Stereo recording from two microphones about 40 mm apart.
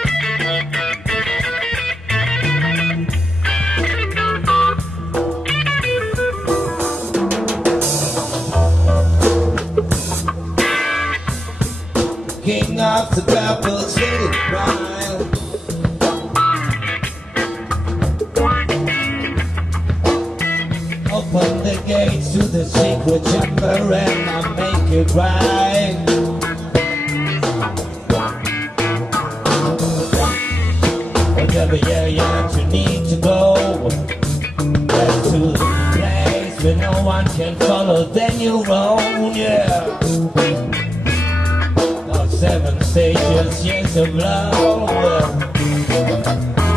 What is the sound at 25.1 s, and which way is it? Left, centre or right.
Music, centre.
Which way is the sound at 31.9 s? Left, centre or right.
Centre.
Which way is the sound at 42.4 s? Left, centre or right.
Centre.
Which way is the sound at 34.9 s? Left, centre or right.
Centre.